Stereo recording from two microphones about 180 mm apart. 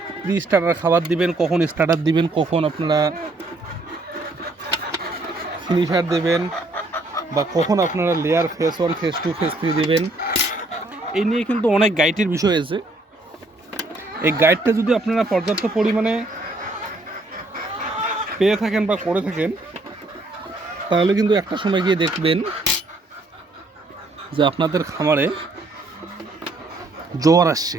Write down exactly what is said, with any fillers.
Pre starter খাবার দিবেন, কখন স্টার্টার দিবেন, কখন আপনারা ফিনিশার দেবেন বা কখন আপনারা layer phase one face to face three দেবেন, এই নিয়ে কিন্তু অনেক গাইডের বিষয় আছে। এই গাইডটা যদি আপনারা পর্যাপ্ত পরিমাণে পেয়ে থাকেন বা করে থাকেন তাহলে কিন্তু একটা সময় গিয়ে দেখবেন যে আপনাদের খামারে জোয়ার আসছে।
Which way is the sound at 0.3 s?
10° right (ahead or behind).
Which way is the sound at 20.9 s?
25° right (ahead or behind).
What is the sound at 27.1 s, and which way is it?
Speech, 20° right (ahead or behind).